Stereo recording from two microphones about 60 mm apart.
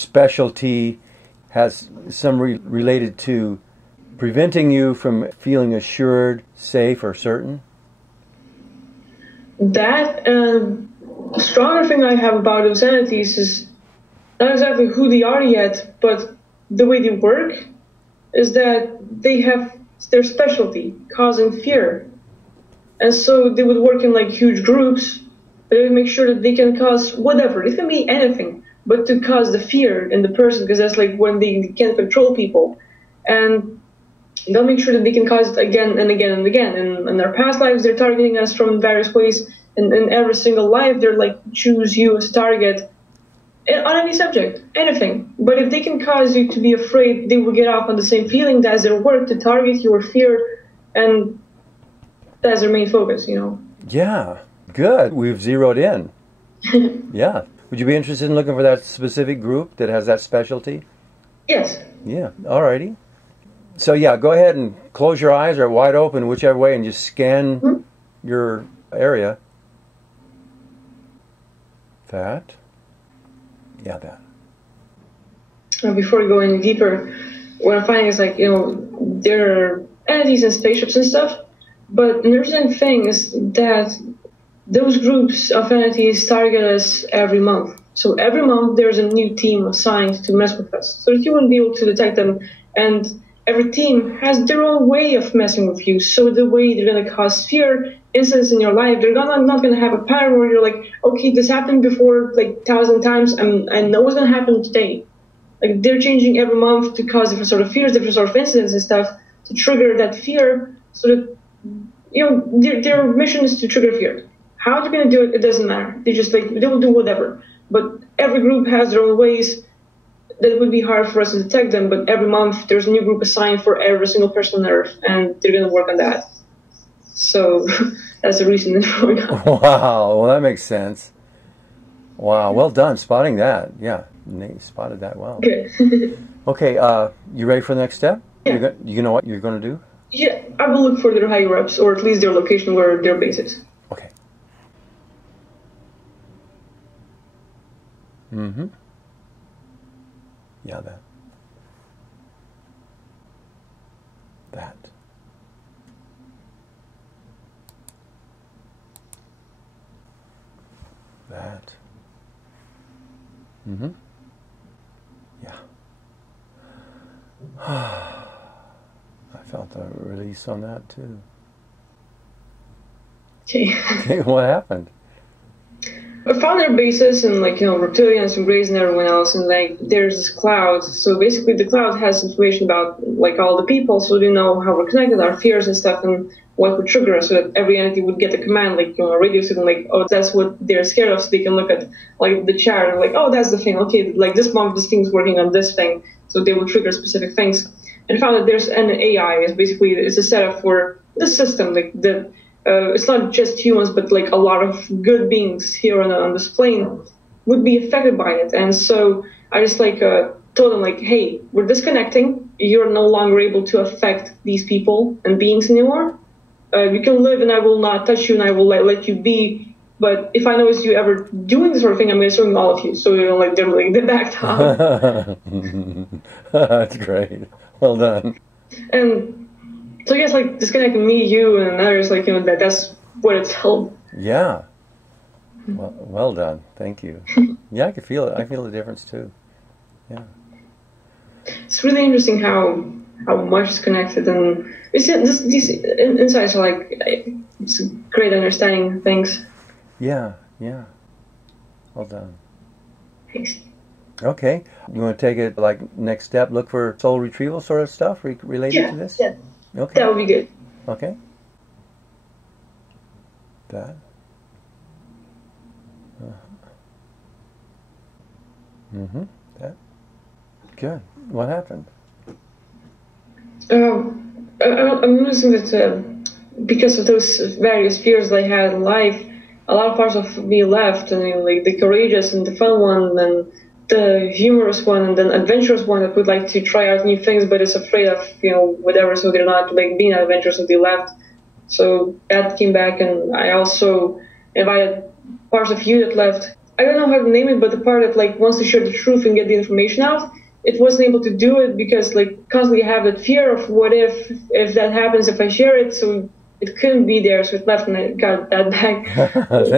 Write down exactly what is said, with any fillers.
specialty has some re related to preventing you from feeling assured, safe, or certain? That and uh, a stronger thing I have about obscenities is not exactly who they are yet, but the way they work is that they have their specialty, causing fear. And so they would work in like huge groups, but they would make sure that they can cause whatever. It can be anything, but to cause the fear in the person, because that's like when they can't control people. And they'll make sure that they can cause it again and again and again. And in their past lives, they're targeting us from various ways. And in every single life, they're like, choose you as target on any subject, anything. But if they can cause you to be afraid, they will get off on the same feeling. That's their work, to target your fear, and that's their main focus, you know. Yeah, good. We've zeroed in. Yeah. Would you be interested in looking for that specific group that has that specialty? Yes. Yeah, all righty. So yeah, go ahead and close your eyes or wide open, whichever way, and just scan mm-hmm. your area. That. Yeah, that. Now, before we go any deeper, what I'm finding is like, you know, there are entities and spaceships and stuff, but an interesting thing is that those groups of entities target us every month. So every month there's a new team assigned to mess with us, so that you wouldn't be able to detect them. And every team has their own way of messing with you. So the way they're going to cause fear incidents in your life, they're gonna, not going to have a pattern where you're like, okay, this happened before like a thousand times, I'm, I know what's going to happen today. Like, they're changing every month to cause different sort of fears, different sort of incidents and stuff to trigger that fear, so that, you know, their, their mission is to trigger fear. How they're going to do it, it doesn't matter. They just like, they will do whatever. But every group has their own ways. That would be hard for us to detect them, but every month there's a new group assigned for every single person on Earth, and they're going to work on that. So that's the reason it's going on. Wow, well that makes sense. Wow, well done spotting that. Yeah, Nate spotted that well. Okay. Okay, uh, you ready for the next step? Yeah. You're you know what you're going to do? Yeah, I will look for their higher ups, or at least their location where their base is. Okay. Mm-hmm. Yeah, that. That. that. Mm-hmm. Yeah. I felt a release on that too. Okay. Okay, what happened? I found their bases and, like, you know, reptilians and Greys and everyone else, and like there's this cloud. So basically the cloud has information about like all the people, so we know how we're connected, our fears and stuff, and what would trigger us, so that every entity would get a command, like, you know, a radio signal, like, oh, that's what they're scared of, so they can look at like the chat and like, oh, that's the thing, okay, like this month this thing's working on this thing, so they will trigger specific things. And found that there's an A I, it's basically it's a setup for the system, like the Uh, it's not just humans, but like a lot of good beings here on, on this plane would be affected by it. And so I just like uh, told them, like, hey, we're disconnecting. You're no longer able to affect these people and beings anymore. Uh, you can live and I will not touch you and I will like, let you be. But if I notice you ever doing this sort of thing, I'm going to swing all of you. So, you know, like, they're, like, they backed off. That's great. Well done. And so I guess, like, disconnecting me, you, and others, like, you know, that that's what it's held. Yeah. Well, well done. Thank you. Yeah, I can feel it. I feel the difference, too. Yeah. It's really interesting how how much is connected. And it's, this, these insights are, like, it's a great understanding. Thanks. Yeah, yeah. Well done. Thanks. Okay. You want to take it, like, next step, look for soul retrieval sort of stuff re related yeah, to this? Yeah. Okay. That would be good. Okay. That. Uh-huh. Mm-hmm. That. Good. What happened? Um, I, I'm noticing that uh, because of those various fears I had in life, a lot of parts of me left. I mean, like the courageous and the fun one, and the humorous one, and the adventurous one that would like to try out new things but is afraid of, you know, whatever, so they're not like being adventurous, so they left. So that came back, and I also invited parts of you that left. I don't know how to name it, but the part that like wants to share the truth and get the information out, it wasn't able to do it because like constantly have that fear of what if if that happens if I share it, so it couldn't be there, so it left and I got that back.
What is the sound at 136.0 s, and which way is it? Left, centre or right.
Speech, right.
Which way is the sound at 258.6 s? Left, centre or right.
Left.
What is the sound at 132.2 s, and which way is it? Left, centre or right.
Speech, right.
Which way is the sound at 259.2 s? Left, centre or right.
Left.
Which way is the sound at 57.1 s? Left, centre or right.
Right.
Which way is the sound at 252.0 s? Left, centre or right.
Right.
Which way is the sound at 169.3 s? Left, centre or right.
Right.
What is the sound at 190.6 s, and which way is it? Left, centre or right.
Speech, left.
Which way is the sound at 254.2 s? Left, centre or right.
Right.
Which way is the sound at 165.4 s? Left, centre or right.
Right.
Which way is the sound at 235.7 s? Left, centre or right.
Right.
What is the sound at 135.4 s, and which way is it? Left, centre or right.
A man's voice, left.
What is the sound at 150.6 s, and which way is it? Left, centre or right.
Speech, right.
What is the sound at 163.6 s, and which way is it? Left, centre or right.
Speech, right.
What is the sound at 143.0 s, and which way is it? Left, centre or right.
A man's voice, left.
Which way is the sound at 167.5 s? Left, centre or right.
Right.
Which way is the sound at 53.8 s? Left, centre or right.
Right.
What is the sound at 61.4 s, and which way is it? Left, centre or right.
A woman's voice, left.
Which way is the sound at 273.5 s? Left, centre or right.
Left.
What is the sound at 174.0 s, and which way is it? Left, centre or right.
Speech, right.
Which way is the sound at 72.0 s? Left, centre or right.
Right.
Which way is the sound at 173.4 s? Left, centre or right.
Left.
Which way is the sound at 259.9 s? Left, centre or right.
Left.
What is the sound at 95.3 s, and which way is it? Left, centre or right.
Speech, left.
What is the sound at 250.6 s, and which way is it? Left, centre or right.
Speech, right.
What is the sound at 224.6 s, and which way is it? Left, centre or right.
Speech, right.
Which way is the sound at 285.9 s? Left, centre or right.
Left.